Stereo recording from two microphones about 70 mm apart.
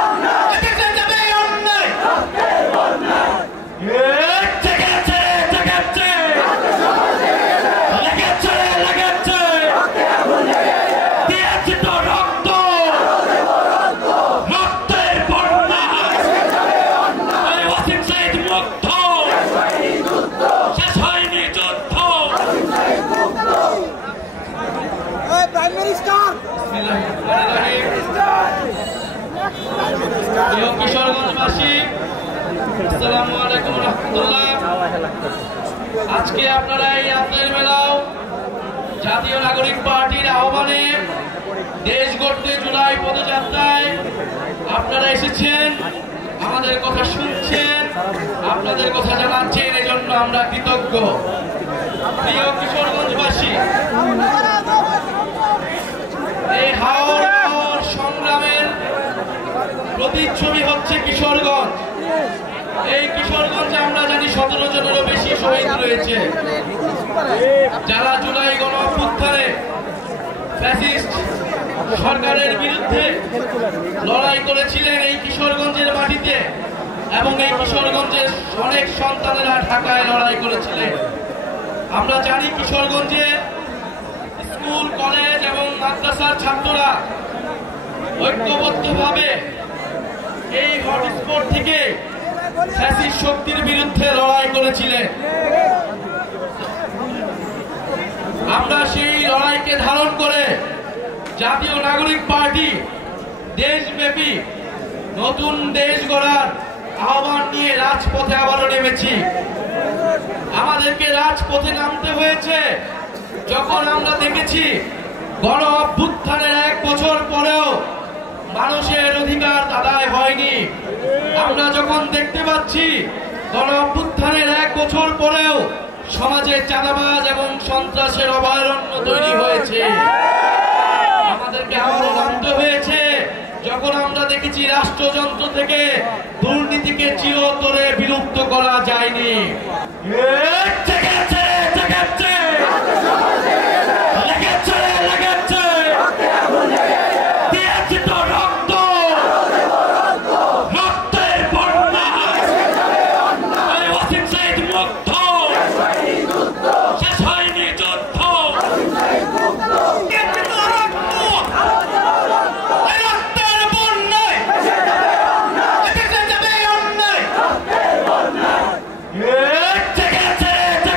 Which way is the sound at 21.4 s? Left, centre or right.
Right.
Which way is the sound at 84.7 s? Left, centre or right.
Right.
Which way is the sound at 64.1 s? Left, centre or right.
Right.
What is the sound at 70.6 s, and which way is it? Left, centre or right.
A man's voice, right.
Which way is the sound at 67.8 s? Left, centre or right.
Right.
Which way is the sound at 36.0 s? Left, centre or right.
Right.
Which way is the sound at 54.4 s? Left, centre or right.
Left.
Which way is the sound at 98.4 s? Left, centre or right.
Right.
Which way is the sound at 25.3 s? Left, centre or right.
Left.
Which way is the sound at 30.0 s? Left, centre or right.
Right.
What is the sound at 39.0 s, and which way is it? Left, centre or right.
Music, right.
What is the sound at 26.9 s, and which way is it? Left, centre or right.
A man's voice, right.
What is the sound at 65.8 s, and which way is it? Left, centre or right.
A man's voice, right.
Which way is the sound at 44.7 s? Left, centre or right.
Right.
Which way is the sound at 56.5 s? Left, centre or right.
Right.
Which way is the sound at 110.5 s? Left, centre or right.
Right.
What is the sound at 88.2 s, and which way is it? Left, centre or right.
Speech, right.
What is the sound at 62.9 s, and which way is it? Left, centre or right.
Speech, right.